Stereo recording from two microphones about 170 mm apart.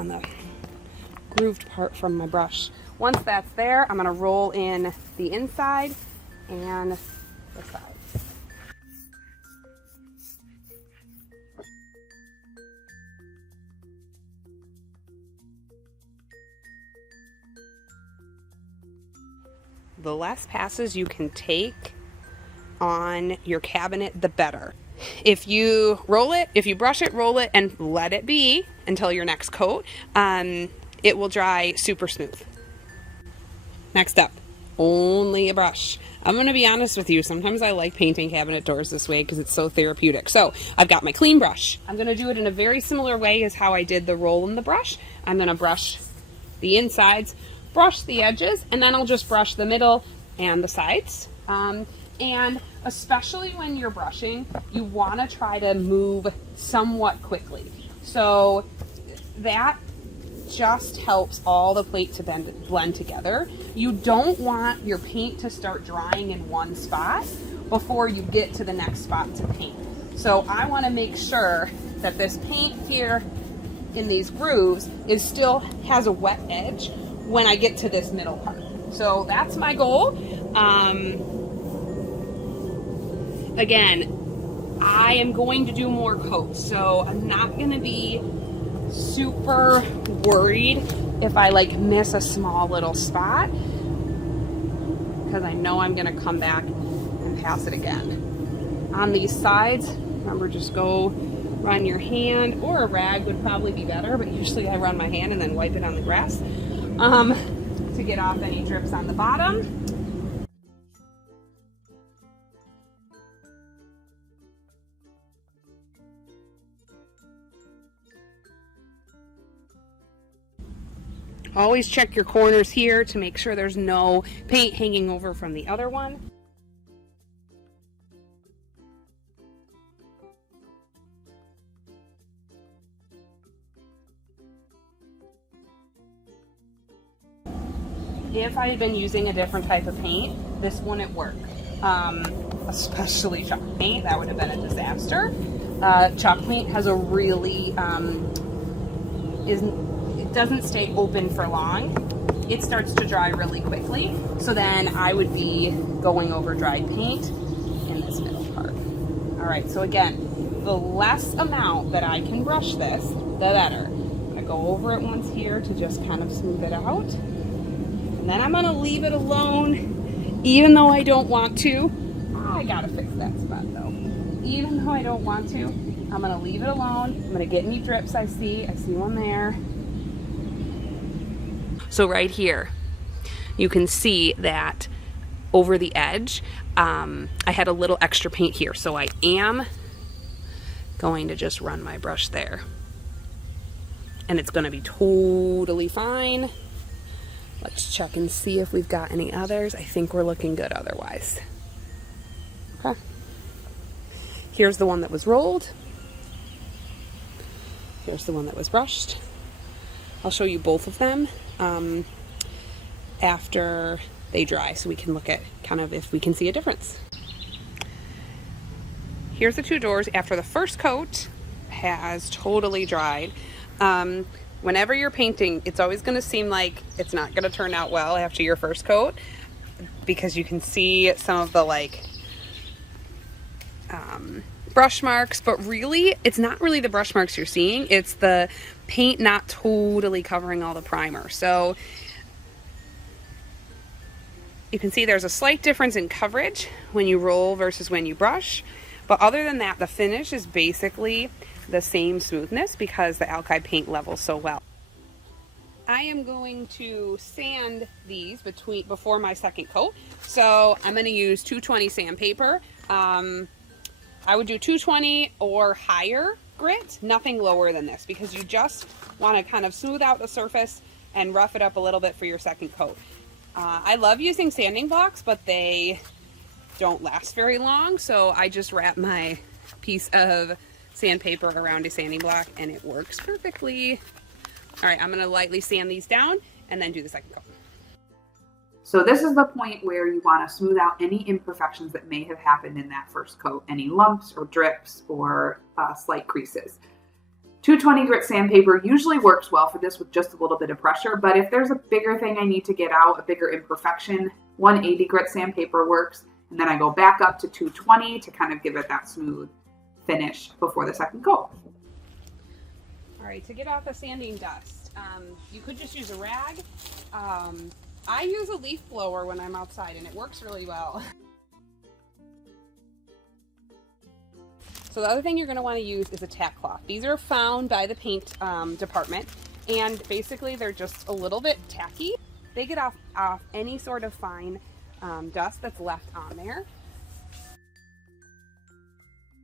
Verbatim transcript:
on the grooved part from my brush. Once that's there, I'm going to roll in the inside and the side. The less passes you can take on your cabinet, the better. If you roll it, if you brush it, roll it, and let it be until your next coat, um, it will dry super smooth. Next up, only a brush. I'm going to be honest with you, sometimes I like painting cabinet doors this way because it's so therapeutic. So I've got my clean brush. I'm going to do it in a very similar way as how I did the roll in the brush. I'm going to brush the insides, brush the edges, and then I'll just brush the middle and the sides. Um, and especially when you're brushing, you want to try to move somewhat quickly. So that just helps all the plate to bend, blend together. You don't want your paint to start drying in one spot before you get to the next spot to paint. So I want to make sure that this paint here in these grooves is still has a wet edge when I get to this middle part. So that's my goal. Um, again, I am going to do more coats, so I'm not going to be super worried if I like miss a small little spot, because I know I'm going to come back and pass it again. On these sides, remember, just go run your hand, or a rag would probably be better, but usually I run my hand and then wipe it on the grass um, to get off any drips on the bottom. Always check your corners here to make sure there's no paint hanging over from the other one. If I had been using a different type of paint, this wouldn't work. Um, especially chalk paint, that would have been a disaster. Uh, chalk paint has a really, um, isn't, it doesn't stay open for long. It starts to dry really quickly. So then I would be going over dried paint in this middle part. All right, so again, the less amount that I can brush this, the better. I go over it once here to just kind of smooth it out. And then I'm gonna leave it alone, even though I don't want to. Oh, I gotta fix that spot though. Even though I don't want to, I'm gonna leave it alone. I'm gonna get any drips I see. I see one there. So right here, you can see that over the edge, um, I had a little extra paint here. So I am going to just run my brush there. And it's going to be totally fine. Let's check and see if we've got any others. I think we're looking good otherwise. Okay. Here's the one that was rolled. Here's the one that was brushed. I'll show you both of them um, after they dry so we can look at kind of if we can see a difference. Here's the two doors after the first coat has totally dried. Um, whenever you're painting, it's always going to seem like it's not going to turn out well after your first coat because you can see some of the like um, brush marks, but really it's not really the brush marks you're seeing, it's the paint not totally covering all the primer. So you can see there's a slight difference in coverage when you roll versus when you brush, but other than that the finish is basically the same smoothness because the alkyd paint levels so well. I am going to sand these between before my second coat, so I'm going to use two twenty sandpaper. Um, I would do two twenty or higher grit, nothing lower than this, because you just want to kind of smooth out the surface and rough it up a little bit for your second coat. Uh, I love using sanding blocks, but they don't last very long, so I just wrap my piece of sandpaper around a sanding block and it works perfectly. All right, I'm going to lightly sand these down and then do the second coat. So this is the point where you want to smooth out any imperfections that may have happened in that first coat, any lumps or drips or uh, slight creases. two twenty grit sandpaper usually works well for this with just a little bit of pressure, but if there's a bigger thing I need to get out, a bigger imperfection, one eighty grit sandpaper works, and then I go back up to two twenty to kind of give it that smooth finish before the second coat. All right, to get off the sanding dust, um, you could just use a rag. Um, I use a leaf blower when I'm outside and it works really well. So the other thing you're going to want to use is a tack cloth. These are found by the paint um, department, and basically they're just a little bit tacky. They get off, off any sort of fine um, dust that's left on there.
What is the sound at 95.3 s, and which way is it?
A woman's voice, 25° left (ahead or behind).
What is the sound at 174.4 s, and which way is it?
Speech, 20° left (ahead or behind).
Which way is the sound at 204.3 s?
15° right (ahead or behind).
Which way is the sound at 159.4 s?
20° left (ahead or behind).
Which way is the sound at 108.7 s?
20° left (ahead or behind).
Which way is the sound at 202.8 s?
20° right (ahead or behind).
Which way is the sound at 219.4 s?
5° right (ahead or behind).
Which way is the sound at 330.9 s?
Centre (ahead or behind).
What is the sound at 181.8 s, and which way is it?
A woman's voice, centre (ahead or behind).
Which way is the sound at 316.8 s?
30° right (ahead or behind).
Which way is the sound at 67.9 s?
20° left (ahead or behind).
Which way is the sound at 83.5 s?
45° left (ahead or behind).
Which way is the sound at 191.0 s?
Centre (ahead or behind).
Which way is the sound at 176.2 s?
20° left (ahead or behind).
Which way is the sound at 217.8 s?
5° right (ahead or behind).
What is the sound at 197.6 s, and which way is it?
Speech, 35° right (ahead or behind).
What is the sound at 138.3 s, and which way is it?
A woman's voice, 20° left (ahead or behind).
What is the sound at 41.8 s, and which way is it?
Speech, 25° left (ahead or behind).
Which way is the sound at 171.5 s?
55° left (ahead or behind).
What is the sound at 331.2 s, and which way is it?
Speech, 25° right (ahead or behind).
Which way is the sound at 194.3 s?
5° right (ahead or behind).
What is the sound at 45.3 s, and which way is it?
A woman's voice, 35° left (ahead or behind).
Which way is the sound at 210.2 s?
35° right (ahead or behind).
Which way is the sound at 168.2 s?
35° left (ahead or behind).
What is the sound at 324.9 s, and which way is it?
Speech, 30° right (ahead or behind).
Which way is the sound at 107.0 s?
25° left (ahead or behind).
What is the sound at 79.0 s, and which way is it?
Speech, 20° left (ahead or behind).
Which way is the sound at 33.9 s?
40° left (ahead or behind).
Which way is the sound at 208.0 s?
35° right (ahead or behind).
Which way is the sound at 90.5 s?
40° left (ahead or behind).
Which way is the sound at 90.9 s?
20° left (ahead or behind).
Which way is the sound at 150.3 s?
15° left (ahead or behind).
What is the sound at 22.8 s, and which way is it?
Speech, centre (ahead or behind).